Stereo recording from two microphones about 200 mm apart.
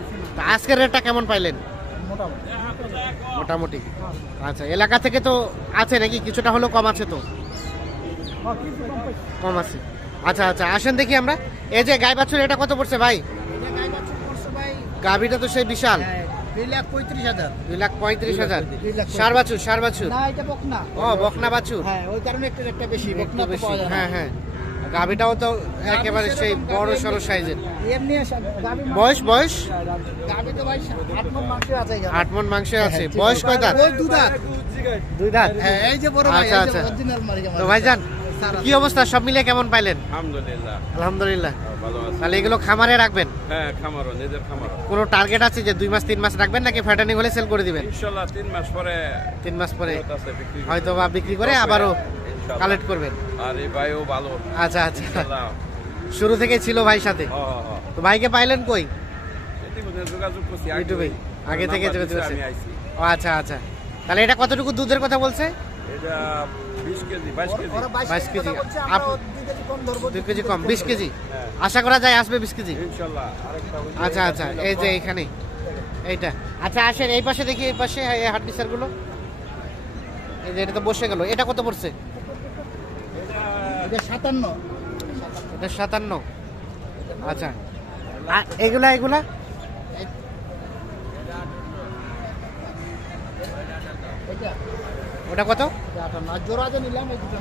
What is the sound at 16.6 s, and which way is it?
A man's voice, 55° right (ahead or behind).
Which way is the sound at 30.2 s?
55° left (ahead or behind).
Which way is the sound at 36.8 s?
45° left (ahead or behind).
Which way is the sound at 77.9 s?
Centre (ahead or behind).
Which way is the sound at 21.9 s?
35° right (ahead or behind).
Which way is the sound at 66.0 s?
10° right (ahead or behind).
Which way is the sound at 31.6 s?
10° left (ahead or behind).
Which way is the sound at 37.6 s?
5° left (ahead or behind).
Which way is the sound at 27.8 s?
60° right (ahead or behind).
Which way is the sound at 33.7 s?
50° left (ahead or behind).